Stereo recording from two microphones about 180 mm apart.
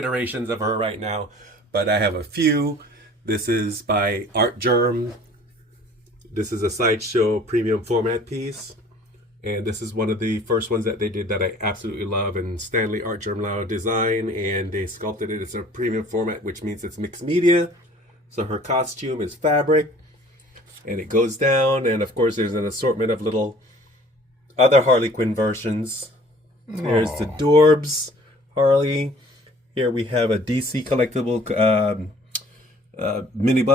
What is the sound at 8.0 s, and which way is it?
Speech, 40° right (ahead or behind).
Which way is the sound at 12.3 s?
45° right (ahead or behind).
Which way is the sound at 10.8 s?
50° right (ahead or behind).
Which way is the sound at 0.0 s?
10° right (ahead or behind).